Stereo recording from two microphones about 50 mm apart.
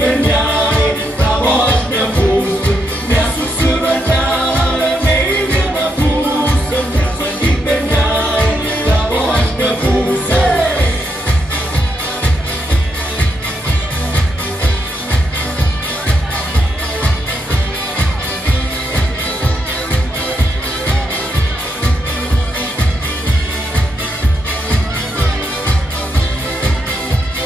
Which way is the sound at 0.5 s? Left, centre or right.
Left.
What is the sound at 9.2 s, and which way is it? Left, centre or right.
Music, left.